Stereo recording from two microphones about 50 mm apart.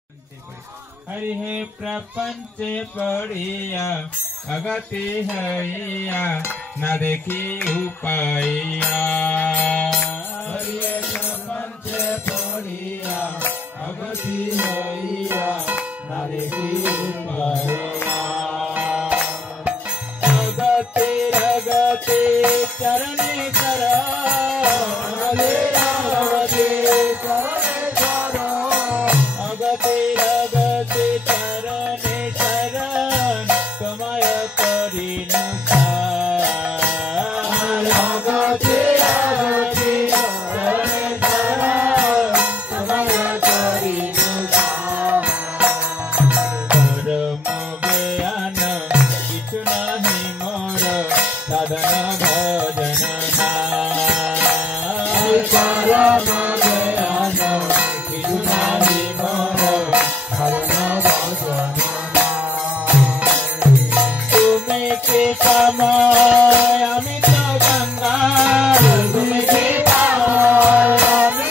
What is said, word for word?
हरि प्रपंच पड़िया अगति हरिया न देखी उपाया। हरि प्रपंच पड़िया अगति हरिया न देखी उपाया। अगति रगति चरण करा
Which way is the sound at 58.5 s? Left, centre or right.
Right.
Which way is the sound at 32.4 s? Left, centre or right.
Centre.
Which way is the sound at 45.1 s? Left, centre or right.
Right.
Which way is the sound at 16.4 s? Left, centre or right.
Right.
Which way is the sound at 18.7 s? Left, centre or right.
Right.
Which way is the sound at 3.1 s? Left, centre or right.
Left.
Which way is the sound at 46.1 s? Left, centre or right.
Right.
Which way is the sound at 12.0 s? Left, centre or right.
Left.